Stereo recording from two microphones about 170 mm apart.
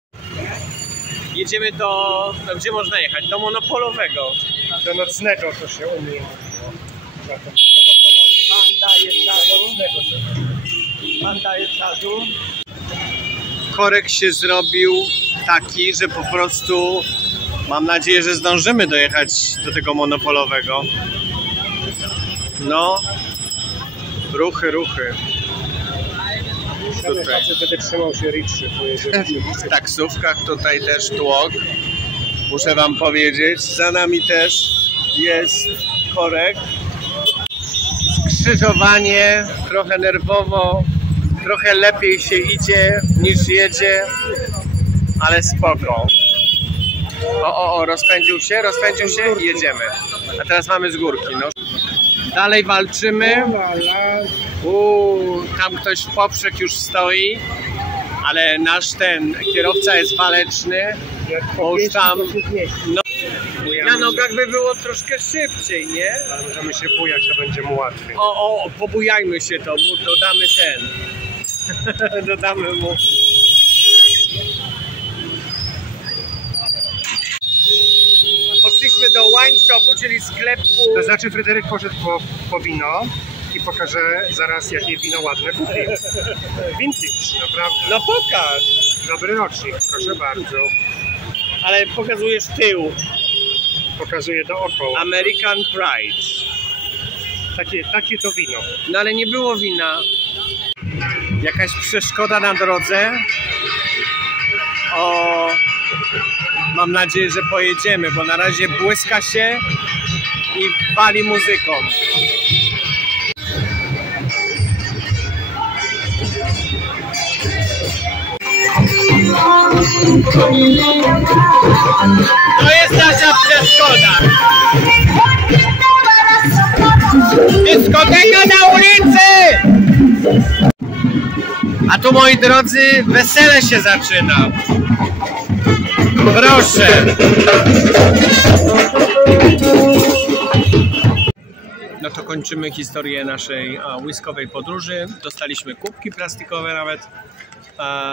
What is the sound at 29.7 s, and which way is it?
Speech, 15° right (ahead or behind).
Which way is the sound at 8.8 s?
40° right (ahead or behind).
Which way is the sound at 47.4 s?
15° left (ahead or behind).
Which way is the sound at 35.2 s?
5° right (ahead or behind).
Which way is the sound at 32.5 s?
30° right (ahead or behind).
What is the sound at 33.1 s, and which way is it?
Speech, 10° right (ahead or behind).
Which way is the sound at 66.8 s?
20° left (ahead or behind).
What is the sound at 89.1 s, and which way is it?
Speech, 5° left (ahead or behind).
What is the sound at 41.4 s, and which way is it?
Speech, 5° left (ahead or behind).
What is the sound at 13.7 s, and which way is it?
Speech, 5° left (ahead or behind).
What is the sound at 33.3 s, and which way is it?
Speech, 10° left (ahead or behind).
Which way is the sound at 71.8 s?
10° right (ahead or behind).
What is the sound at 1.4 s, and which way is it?
Speech, centre (ahead or behind).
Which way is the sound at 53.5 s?
50° right (ahead or behind).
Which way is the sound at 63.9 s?
10° right (ahead or behind).